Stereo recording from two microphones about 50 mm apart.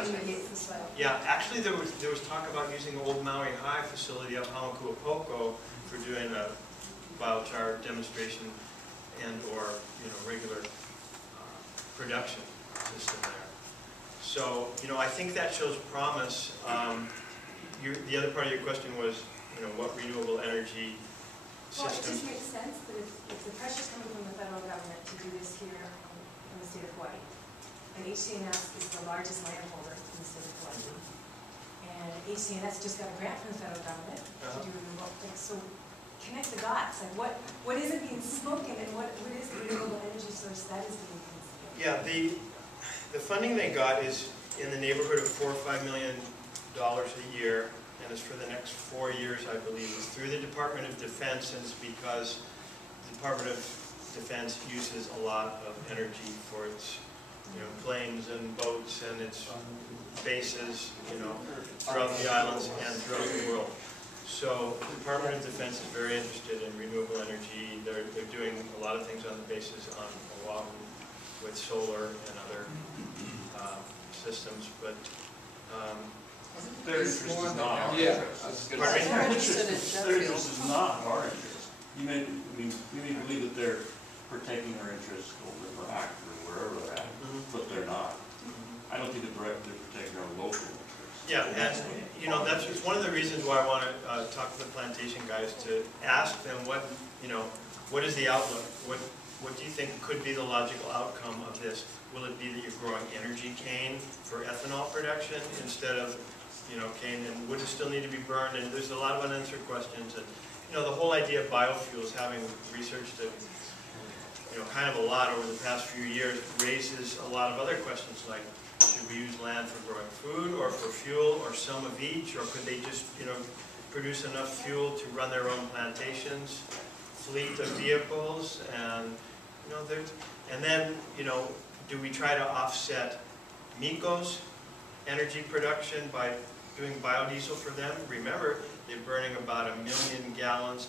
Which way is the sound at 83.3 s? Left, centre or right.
Centre.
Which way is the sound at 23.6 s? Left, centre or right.
Centre.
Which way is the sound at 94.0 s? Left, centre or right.
Centre.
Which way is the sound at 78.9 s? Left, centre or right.
Centre.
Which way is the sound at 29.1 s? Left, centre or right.
Centre.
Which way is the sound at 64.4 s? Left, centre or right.
Centre.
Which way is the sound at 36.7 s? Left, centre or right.
Centre.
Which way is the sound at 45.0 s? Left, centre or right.
Centre.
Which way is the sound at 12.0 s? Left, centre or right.
Centre.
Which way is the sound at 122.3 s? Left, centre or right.
Centre.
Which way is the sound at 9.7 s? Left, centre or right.
Left.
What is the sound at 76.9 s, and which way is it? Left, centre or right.
A man's voice, centre.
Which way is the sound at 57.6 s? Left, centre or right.
Centre.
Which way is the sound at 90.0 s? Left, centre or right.
Centre.